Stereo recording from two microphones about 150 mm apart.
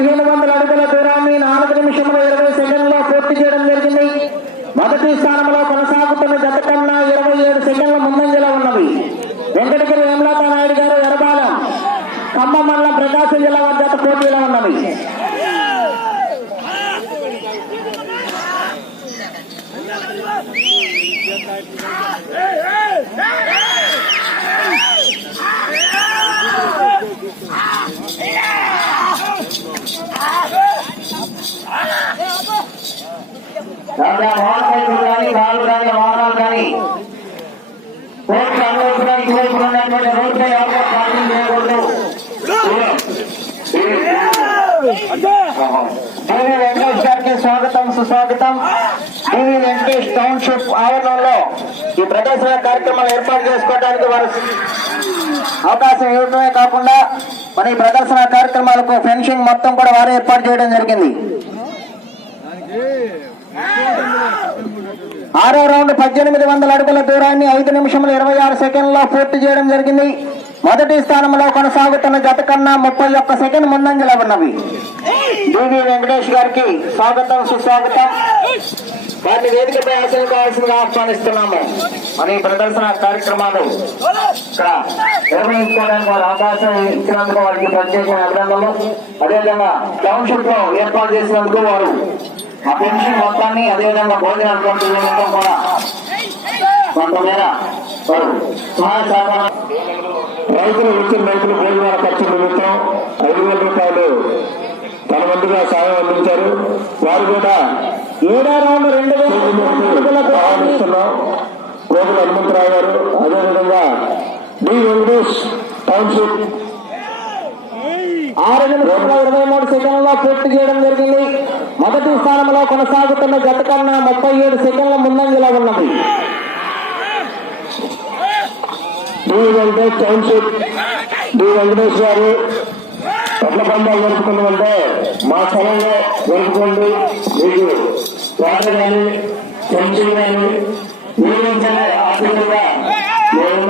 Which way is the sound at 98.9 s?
45° left (ahead or behind).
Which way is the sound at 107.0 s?
45° right (ahead or behind).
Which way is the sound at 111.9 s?
50° right (ahead or behind).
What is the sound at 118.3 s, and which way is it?
A man's voice, 40° right (ahead or behind).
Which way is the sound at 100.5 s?
50° right (ahead or behind).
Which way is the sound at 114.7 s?
40° right (ahead or behind).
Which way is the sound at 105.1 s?
55° right (ahead or behind).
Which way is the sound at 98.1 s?
40° right (ahead or behind).